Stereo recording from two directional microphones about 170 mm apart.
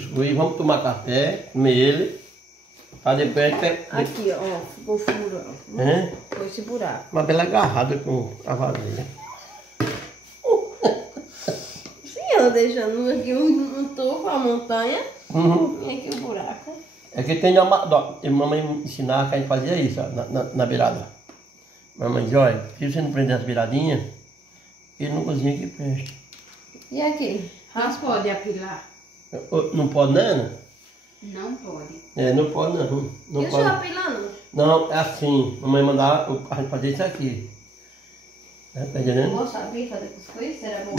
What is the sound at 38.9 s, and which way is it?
Speech, 15° right (ahead or behind).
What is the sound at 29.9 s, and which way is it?
Speech, 5° right (ahead or behind).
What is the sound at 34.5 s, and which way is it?
Speech, 20° right (ahead or behind).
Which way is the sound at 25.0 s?
5° right (ahead or behind).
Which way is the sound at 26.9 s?
20° left (ahead or behind).